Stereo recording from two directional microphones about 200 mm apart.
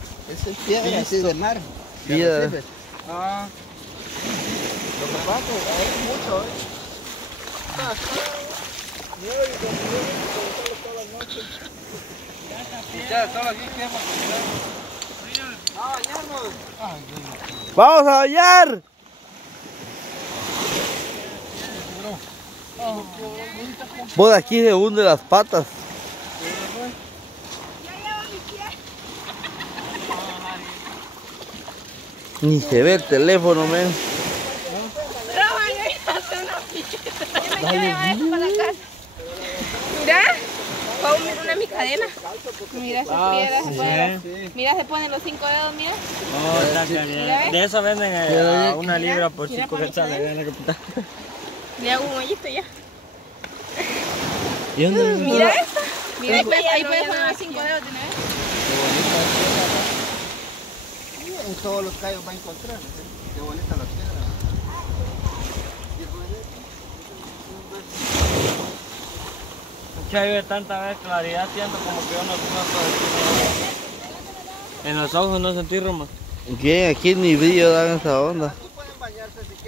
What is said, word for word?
Esa es piedra así de mar. Piedra. Ah. Lo que pasa es mucho, ¿eh? Ah, toda la noche. Ya, solo aquí quedamos. ¡A bañarnos! ¡Vamos a bañar! Vos aquí se hunde las patas. Ni se ve el teléfono, men. Mira, Pau, una mi cadena. Mira esas ah, piedras, sí, se ponen, sí. Mira, se ponen los cinco dedos, mira. Oh, la mira, de eso venden eh, a una libra por cinco quetzales. Le hago un hoyito ya. ¿Y dónde? Mira esta. Mira, ahí, ahí, ahí puedes poner los cinco dedos, ¿tienes? Qué bonita. En todos los callos va a encontrar. Qué bonita la piedra. Ya vive tanta vez claridad, siento como que yo no puedo. En los ojos no sentí, Roma. ¿Qué? Aquí ni brillo dan esta onda.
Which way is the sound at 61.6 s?
15° left (ahead or behind).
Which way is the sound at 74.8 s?
15° right (ahead or behind).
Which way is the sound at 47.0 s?
25° left (ahead or behind).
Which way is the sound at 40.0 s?
5° left (ahead or behind).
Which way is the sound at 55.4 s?
5° left (ahead or behind).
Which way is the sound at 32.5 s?
10° right (ahead or behind).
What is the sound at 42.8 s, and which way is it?
Speech, 30° right (ahead or behind).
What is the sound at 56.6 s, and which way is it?
Speech, 35° right (ahead or behind).